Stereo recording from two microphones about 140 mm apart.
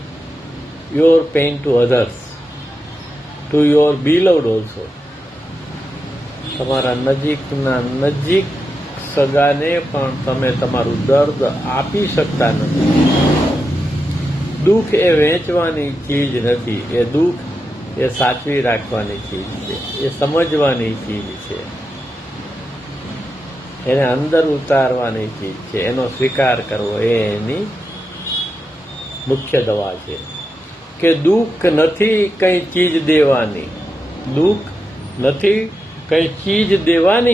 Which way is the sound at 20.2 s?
15° left (ahead or behind).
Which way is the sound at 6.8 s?
15° left (ahead or behind).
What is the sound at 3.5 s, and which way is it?
Speech, 15° left (ahead or behind).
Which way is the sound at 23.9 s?
10° left (ahead or behind).